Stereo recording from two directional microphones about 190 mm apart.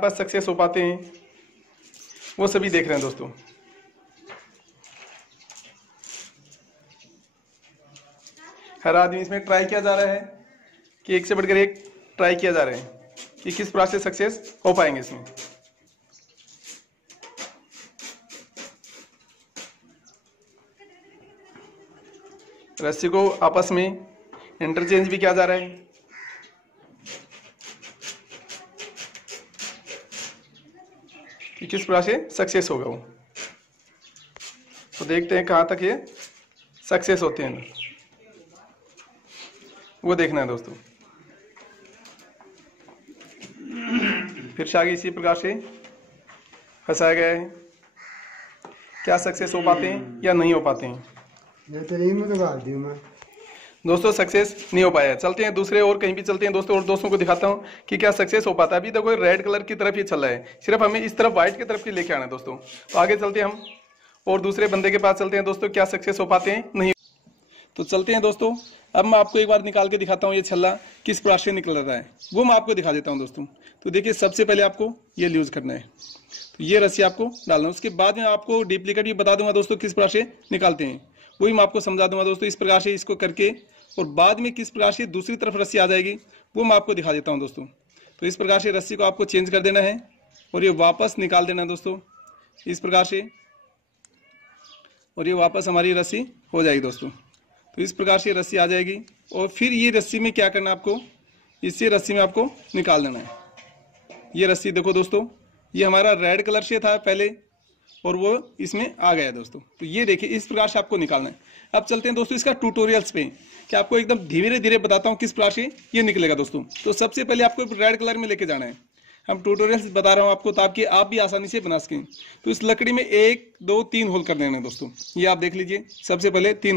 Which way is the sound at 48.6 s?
15° left (ahead or behind).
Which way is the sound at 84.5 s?
40° left (ahead or behind).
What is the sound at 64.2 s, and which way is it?
Speech, centre (ahead or behind).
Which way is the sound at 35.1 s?
5° left (ahead or behind).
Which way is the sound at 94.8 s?
40° left (ahead or behind).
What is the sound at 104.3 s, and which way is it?
Speech, 40° left (ahead or behind).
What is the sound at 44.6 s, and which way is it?
Speech, 10° left (ahead or behind).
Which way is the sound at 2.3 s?
5° left (ahead or behind).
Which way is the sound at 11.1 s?
5° left (ahead or behind).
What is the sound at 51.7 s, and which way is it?
Speech, 25° right (ahead or behind).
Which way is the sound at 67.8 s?
35° left (ahead or behind).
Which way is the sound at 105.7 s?
40° left (ahead or behind).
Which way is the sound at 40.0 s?
Centre (ahead or behind).